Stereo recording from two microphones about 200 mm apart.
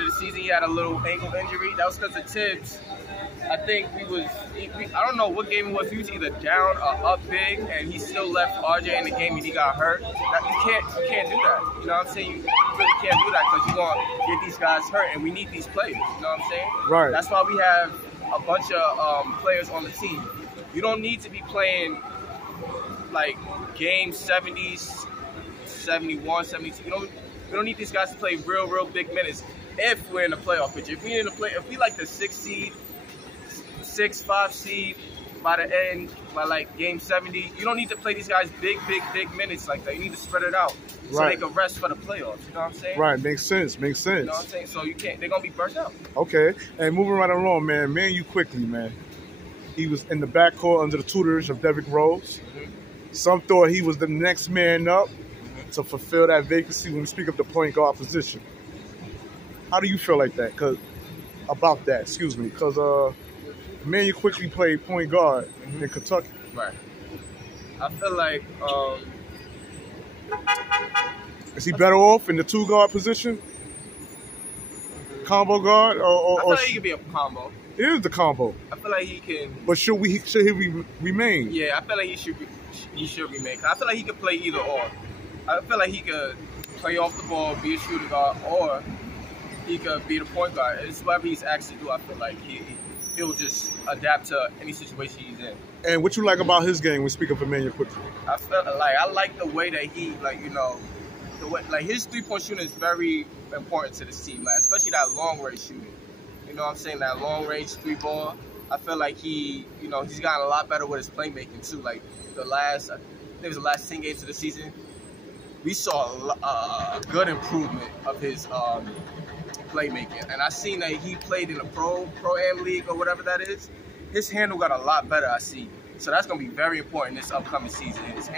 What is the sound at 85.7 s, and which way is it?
Speech, 5° right (ahead or behind).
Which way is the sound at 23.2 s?
Centre (ahead or behind).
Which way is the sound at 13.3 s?
5° right (ahead or behind).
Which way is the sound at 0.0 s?
Centre (ahead or behind).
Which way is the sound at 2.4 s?
5° right (ahead or behind).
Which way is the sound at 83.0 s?
10° right (ahead or behind).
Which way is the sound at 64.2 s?
10° right (ahead or behind).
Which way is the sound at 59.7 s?
10° right (ahead or behind).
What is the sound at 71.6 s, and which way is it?
Speech, 10° right (ahead or behind).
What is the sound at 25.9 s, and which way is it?
Speech, 5° right (ahead or behind).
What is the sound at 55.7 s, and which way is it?
Speech, 20° right (ahead or behind).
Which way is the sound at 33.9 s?
10° right (ahead or behind).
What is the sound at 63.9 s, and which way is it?
Speech, 10° right (ahead or behind).